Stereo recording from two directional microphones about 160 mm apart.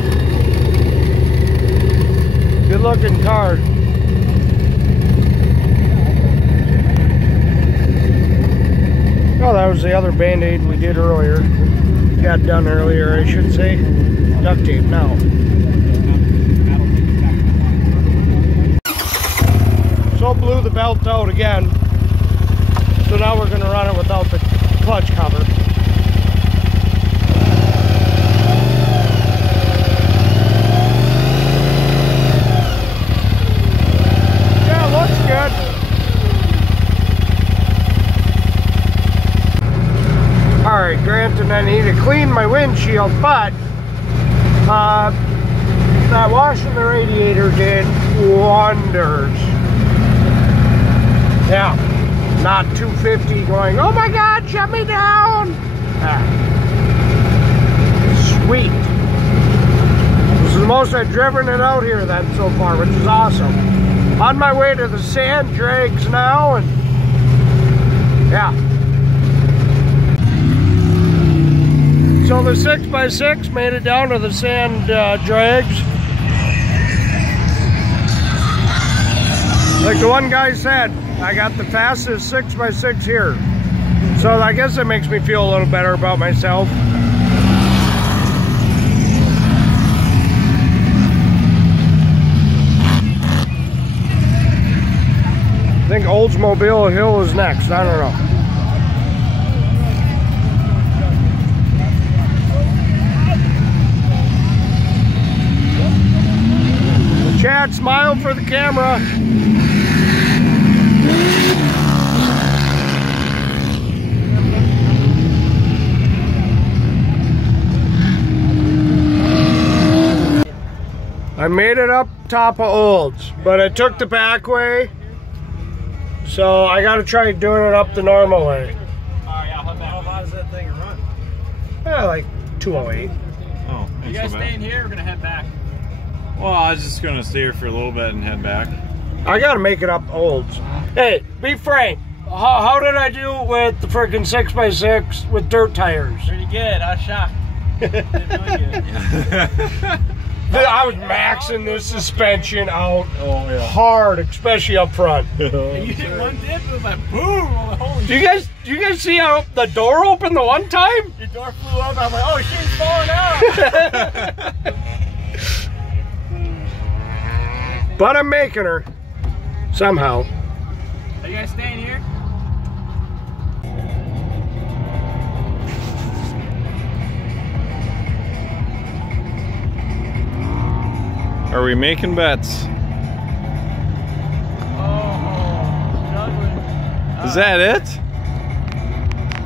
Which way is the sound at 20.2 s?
5° right (ahead or behind).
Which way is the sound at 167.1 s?
75° left (ahead or behind).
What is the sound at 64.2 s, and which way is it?
Speech, 10° right (ahead or behind).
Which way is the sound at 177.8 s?
60° left (ahead or behind).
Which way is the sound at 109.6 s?
75° left (ahead or behind).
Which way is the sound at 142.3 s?
Centre (ahead or behind).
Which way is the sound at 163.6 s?
10° left (ahead or behind).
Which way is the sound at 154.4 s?
5° right (ahead or behind).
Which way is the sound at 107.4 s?
20° right (ahead or behind).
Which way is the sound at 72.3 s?
10° right (ahead or behind).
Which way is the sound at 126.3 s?
10° right (ahead or behind).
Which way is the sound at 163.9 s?
15° right (ahead or behind).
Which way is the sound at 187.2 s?
Centre (ahead or behind).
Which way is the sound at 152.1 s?
10° right (ahead or behind).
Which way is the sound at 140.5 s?
5° right (ahead or behind).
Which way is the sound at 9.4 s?
5° right (ahead or behind).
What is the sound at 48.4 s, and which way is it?
Boat, 15° right (ahead or behind).